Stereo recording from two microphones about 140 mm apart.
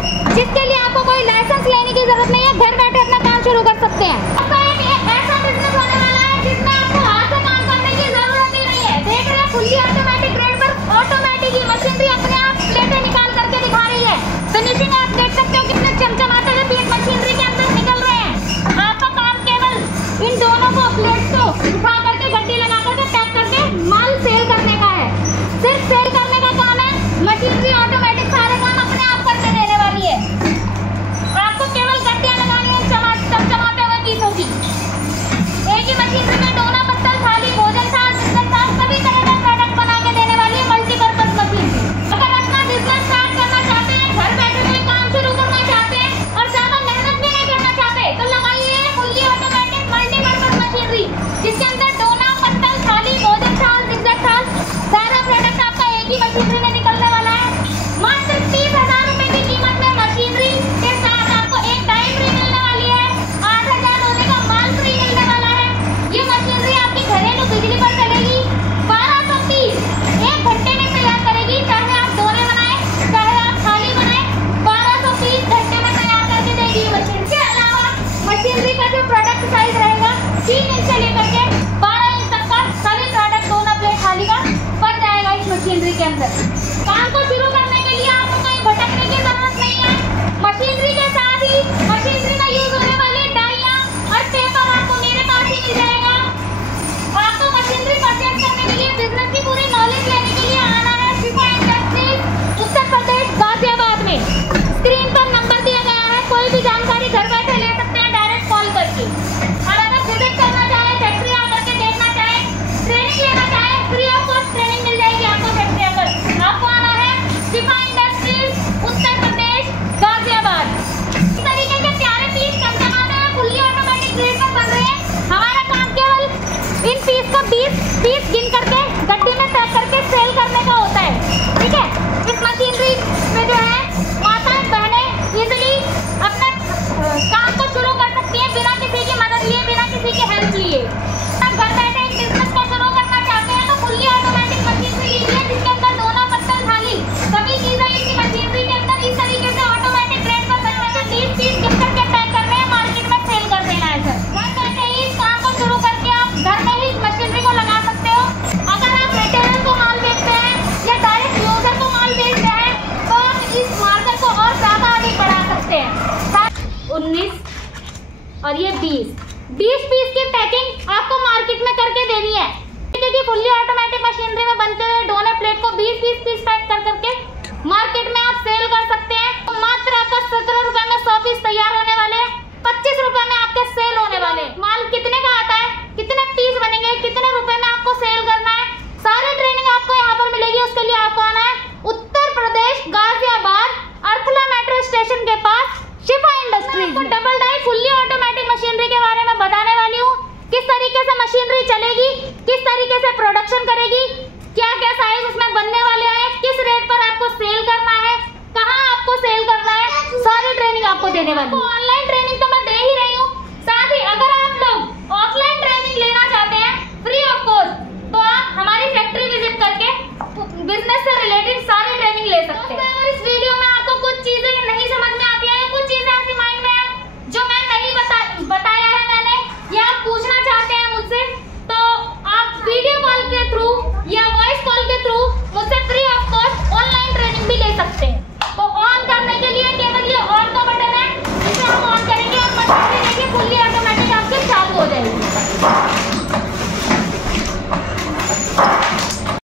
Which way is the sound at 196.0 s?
15° right (ahead or behind).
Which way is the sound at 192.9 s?
10° left (ahead or behind).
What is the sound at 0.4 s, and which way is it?
Child singing, 45° left (ahead or behind).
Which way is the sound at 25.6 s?
30° left (ahead or behind).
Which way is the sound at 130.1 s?
15° left (ahead or behind).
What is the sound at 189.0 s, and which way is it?
Child singing, 10° left (ahead or behind).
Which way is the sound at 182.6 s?
5° left (ahead or behind).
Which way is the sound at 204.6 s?
Centre (ahead or behind).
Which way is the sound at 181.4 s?
5° left (ahead or behind).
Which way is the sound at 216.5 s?
5° right (ahead or behind).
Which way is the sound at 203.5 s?
15° left (ahead or behind).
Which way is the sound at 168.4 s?
Centre (ahead or behind).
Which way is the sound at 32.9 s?
5° left (ahead or behind).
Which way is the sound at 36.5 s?
10° left (ahead or behind).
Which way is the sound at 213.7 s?
10° right (ahead or behind).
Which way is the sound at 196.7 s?
10° left (ahead or behind).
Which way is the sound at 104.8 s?
50° left (ahead or behind).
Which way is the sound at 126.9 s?
Centre (ahead or behind).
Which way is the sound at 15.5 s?
70° left (ahead or behind).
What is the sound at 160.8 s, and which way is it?
Children playing, 15° left (ahead or behind).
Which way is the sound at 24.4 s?
20° left (ahead or behind).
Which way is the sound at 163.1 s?
20° right (ahead or behind).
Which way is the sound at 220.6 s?
10° right (ahead or behind).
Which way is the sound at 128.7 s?
15° left (ahead or behind).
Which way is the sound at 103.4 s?
35° left (ahead or behind).